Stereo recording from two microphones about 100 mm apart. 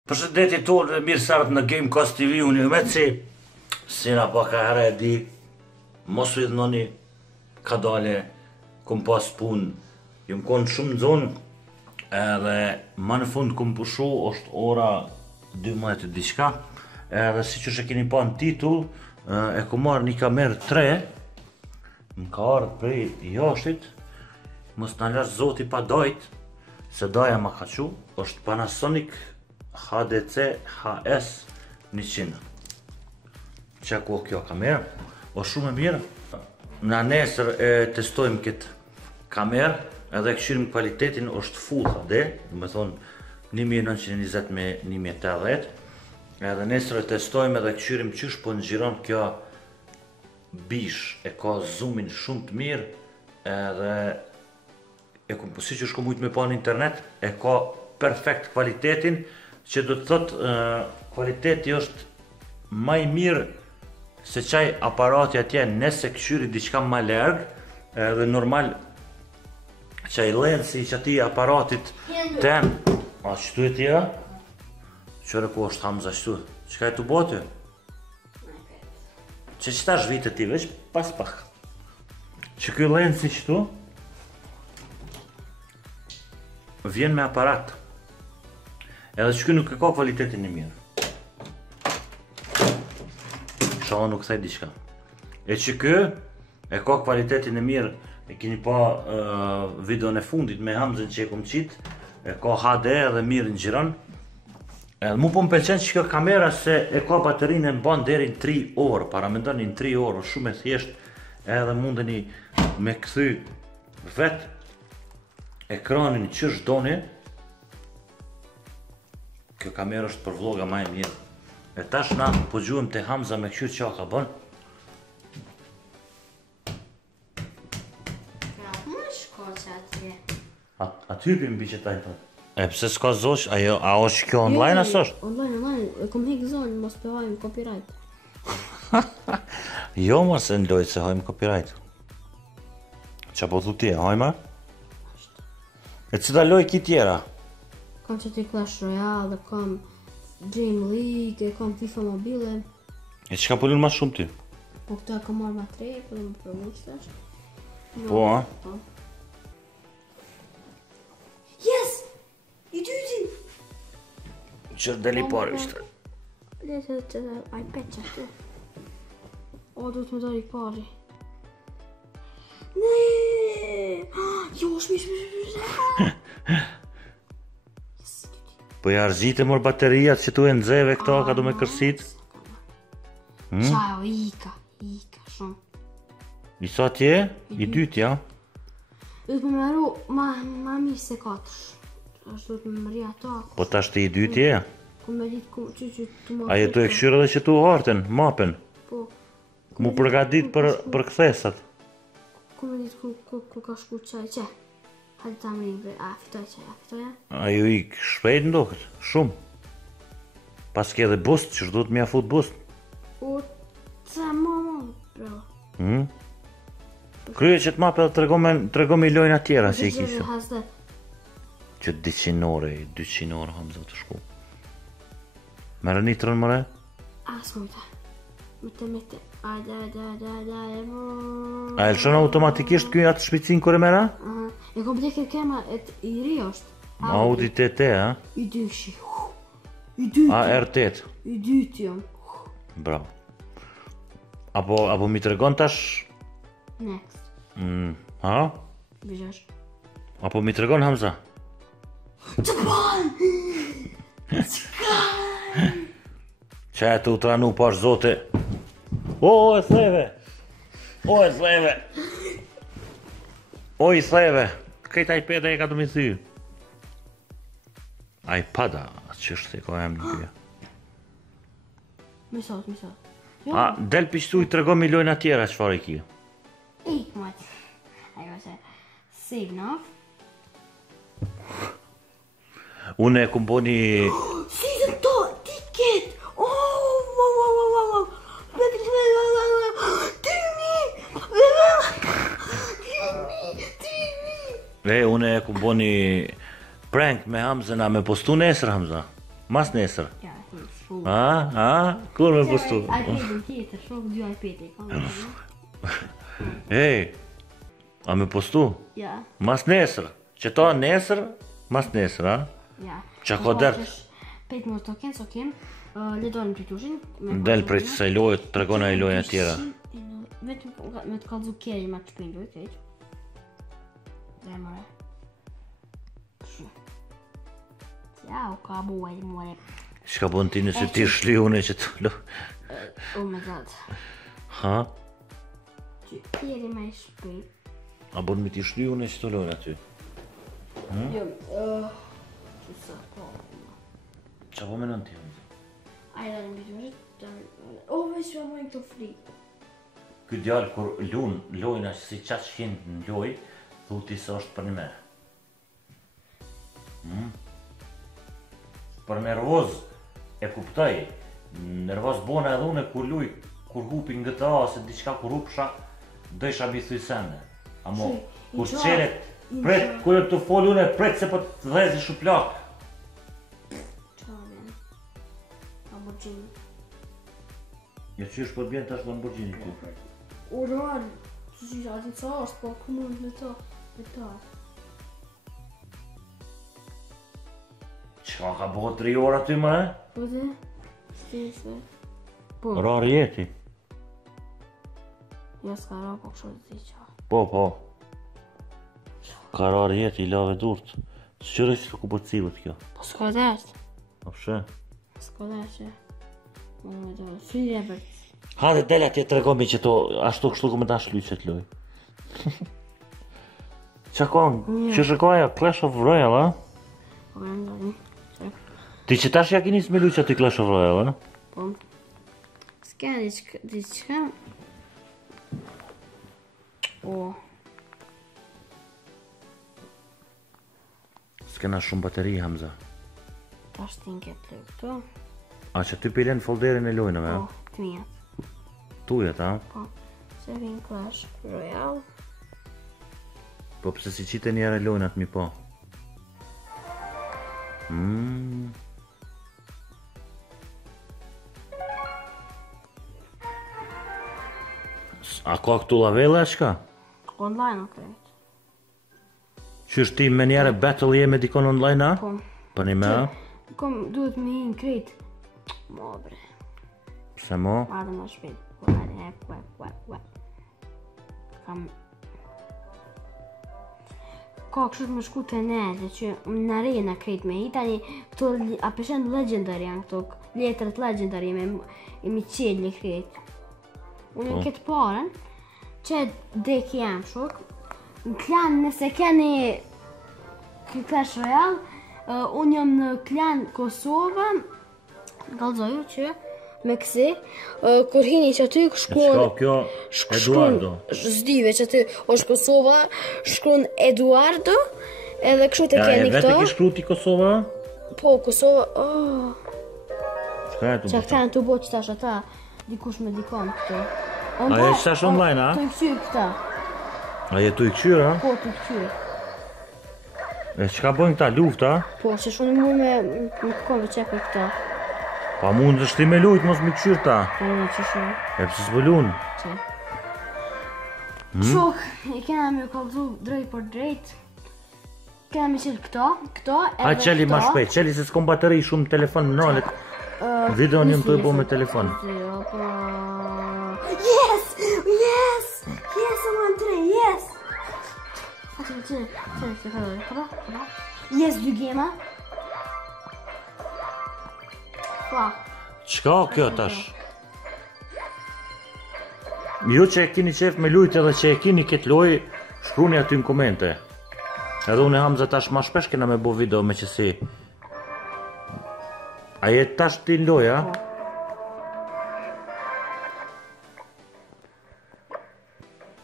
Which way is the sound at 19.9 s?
10° right (ahead or behind).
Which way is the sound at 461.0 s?
45° left (ahead or behind).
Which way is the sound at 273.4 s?
10° left (ahead or behind).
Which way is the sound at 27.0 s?
30° left (ahead or behind).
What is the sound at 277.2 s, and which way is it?
Speech, centre (ahead or behind).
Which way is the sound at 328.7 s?
5° left (ahead or behind).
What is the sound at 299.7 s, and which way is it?
A woman's voice, 10° right (ahead or behind).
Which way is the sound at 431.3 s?
35° left (ahead or behind).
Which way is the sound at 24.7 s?
10° left (ahead or behind).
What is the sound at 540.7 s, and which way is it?
Speech, 40° left (ahead or behind).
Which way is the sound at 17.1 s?
Centre (ahead or behind).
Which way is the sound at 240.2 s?
35° left (ahead or behind).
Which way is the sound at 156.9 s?
45° left (ahead or behind).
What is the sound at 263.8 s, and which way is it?
A man's voice, 35° left (ahead or behind).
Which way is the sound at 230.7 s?
Centre (ahead or behind).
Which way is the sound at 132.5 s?
Centre (ahead or behind).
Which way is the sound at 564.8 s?
45° left (ahead or behind).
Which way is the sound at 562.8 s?
30° left (ahead or behind).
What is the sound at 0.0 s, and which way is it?
Speech, 20° left (ahead or behind).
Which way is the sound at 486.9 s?
5° right (ahead or behind).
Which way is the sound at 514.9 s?
90° left.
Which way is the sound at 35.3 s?
Centre (ahead or behind).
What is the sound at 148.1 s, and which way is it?
A woman's voice, 30° left (ahead or behind).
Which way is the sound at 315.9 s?
5° left (ahead or behind).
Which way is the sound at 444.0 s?
35° left (ahead or behind).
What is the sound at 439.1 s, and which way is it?
A man's voice, 30° left (ahead or behind).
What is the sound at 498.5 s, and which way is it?
Speech, 85° right.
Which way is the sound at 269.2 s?
25° left (ahead or behind).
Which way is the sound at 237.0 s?
30° left (ahead or behind).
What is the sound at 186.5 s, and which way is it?
Speech, 10° left (ahead or behind).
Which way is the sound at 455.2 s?
50° left (ahead or behind).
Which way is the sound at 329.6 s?
25° left (ahead or behind).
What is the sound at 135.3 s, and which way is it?
A woman's voice, 30° left (ahead or behind).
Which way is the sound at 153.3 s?
10° left (ahead or behind).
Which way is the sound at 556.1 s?
80° left.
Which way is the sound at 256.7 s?
20° left (ahead or behind).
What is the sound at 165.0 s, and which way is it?
Speech, 30° left (ahead or behind).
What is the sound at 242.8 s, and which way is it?
Speech, 35° left (ahead or behind).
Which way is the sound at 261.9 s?
35° left (ahead or behind).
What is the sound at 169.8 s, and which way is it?
Speech, 50° left (ahead or behind).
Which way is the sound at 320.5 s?
Centre (ahead or behind).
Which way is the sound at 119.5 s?
5° right (ahead or behind).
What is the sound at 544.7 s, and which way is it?
Child singing, 5° right (ahead or behind).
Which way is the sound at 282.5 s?
10° right (ahead or behind).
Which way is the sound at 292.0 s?
15° right (ahead or behind).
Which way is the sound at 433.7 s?
15° right (ahead or behind).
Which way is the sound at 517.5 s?
65° left (ahead or behind).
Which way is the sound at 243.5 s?
35° left (ahead or behind).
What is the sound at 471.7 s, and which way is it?
Speech, 5° right (ahead or behind).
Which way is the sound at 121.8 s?
20° left (ahead or behind).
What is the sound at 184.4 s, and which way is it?
Music, 5° left (ahead or behind).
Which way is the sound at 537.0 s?
15° left (ahead or behind).